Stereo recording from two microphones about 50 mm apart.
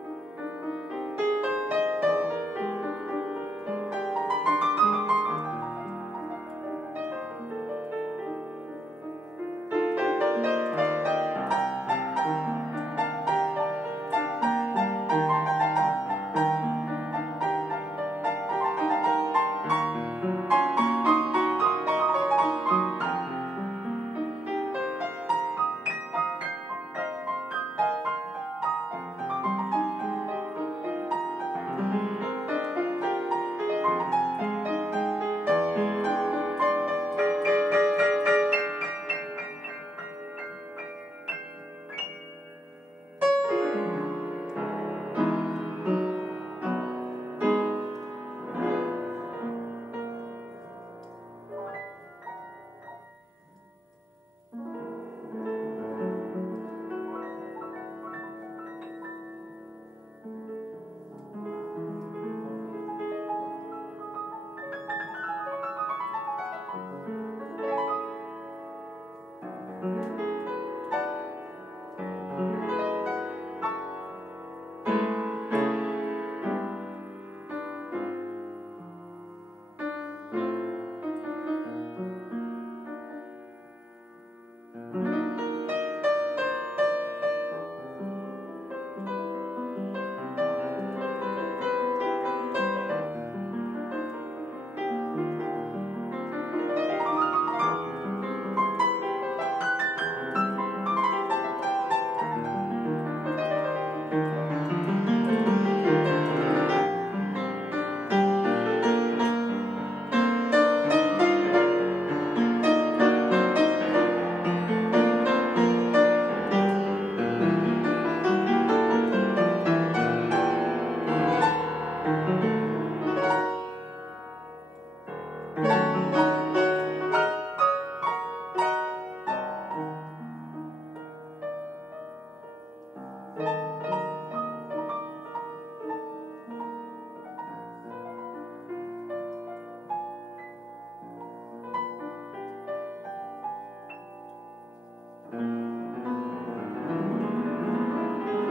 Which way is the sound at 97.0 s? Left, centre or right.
Centre.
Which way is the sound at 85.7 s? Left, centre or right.
Right.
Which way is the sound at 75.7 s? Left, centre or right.
Right.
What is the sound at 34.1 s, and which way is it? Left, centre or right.
Music, right.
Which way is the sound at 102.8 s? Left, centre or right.
Centre.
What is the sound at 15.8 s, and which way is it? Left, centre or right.
Music, centre.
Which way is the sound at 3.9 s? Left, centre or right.
Centre.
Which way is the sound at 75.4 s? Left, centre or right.
Right.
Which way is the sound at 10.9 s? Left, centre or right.
Right.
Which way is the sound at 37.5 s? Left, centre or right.
Right.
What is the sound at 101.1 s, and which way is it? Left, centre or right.
Music, right.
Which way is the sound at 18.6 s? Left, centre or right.
Right.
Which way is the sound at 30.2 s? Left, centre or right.
Right.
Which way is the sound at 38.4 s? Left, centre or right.
Right.